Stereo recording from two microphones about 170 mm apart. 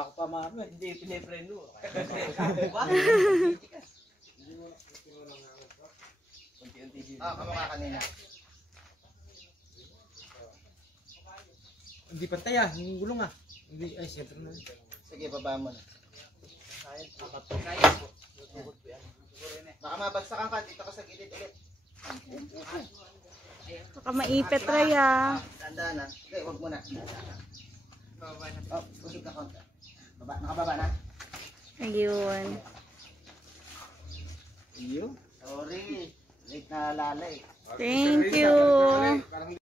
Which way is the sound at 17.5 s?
Centre (ahead or behind).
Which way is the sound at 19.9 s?
Centre (ahead or behind).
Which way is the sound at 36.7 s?
10° left (ahead or behind).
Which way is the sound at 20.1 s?
5° right (ahead or behind).